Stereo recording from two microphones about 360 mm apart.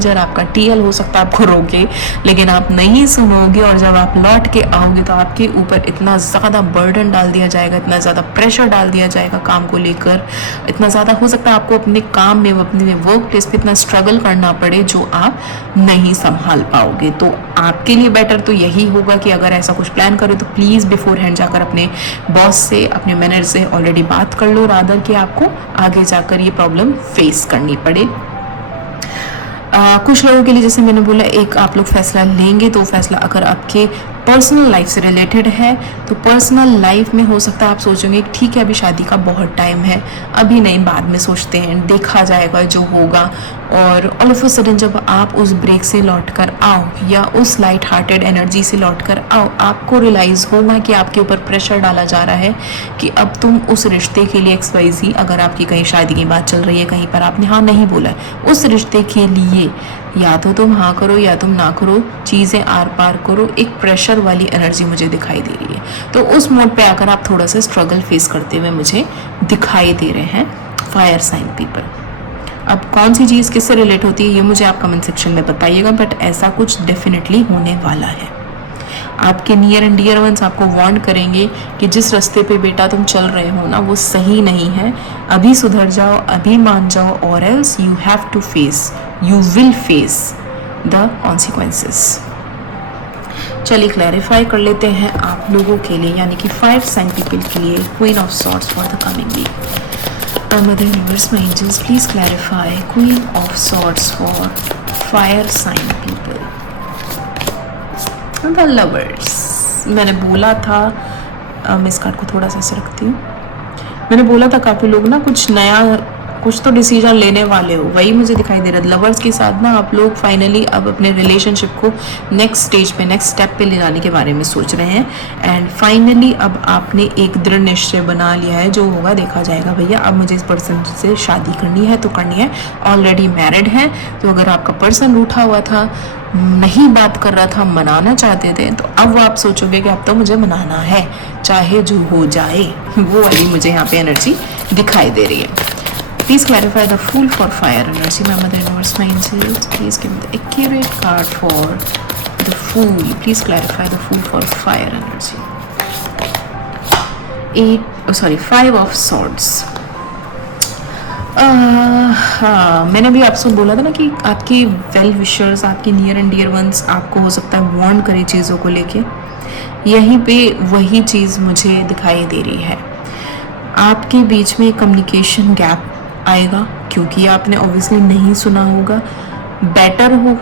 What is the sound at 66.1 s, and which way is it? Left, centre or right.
Speech, right.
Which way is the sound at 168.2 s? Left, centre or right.
Right.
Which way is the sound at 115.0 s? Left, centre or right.
Centre.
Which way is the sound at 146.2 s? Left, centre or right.
Centre.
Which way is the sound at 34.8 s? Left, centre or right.
Right.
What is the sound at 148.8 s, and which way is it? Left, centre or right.
A woman's voice, right.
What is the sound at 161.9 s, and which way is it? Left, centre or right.
Speech, right.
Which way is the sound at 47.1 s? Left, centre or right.
Right.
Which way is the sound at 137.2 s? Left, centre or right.
Right.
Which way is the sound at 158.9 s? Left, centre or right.
Right.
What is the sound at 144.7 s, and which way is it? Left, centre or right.
A woman's voice, right.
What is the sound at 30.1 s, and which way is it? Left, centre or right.
A woman's voice, right.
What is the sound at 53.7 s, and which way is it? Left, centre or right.
Speech, right.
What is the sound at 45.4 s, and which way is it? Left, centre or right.
Speech, right.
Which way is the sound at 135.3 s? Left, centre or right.
Centre.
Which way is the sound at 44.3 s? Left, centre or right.
Right.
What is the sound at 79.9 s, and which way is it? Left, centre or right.
A woman's voice, right.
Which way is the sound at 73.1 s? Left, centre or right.
Right.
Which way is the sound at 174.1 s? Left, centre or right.
Right.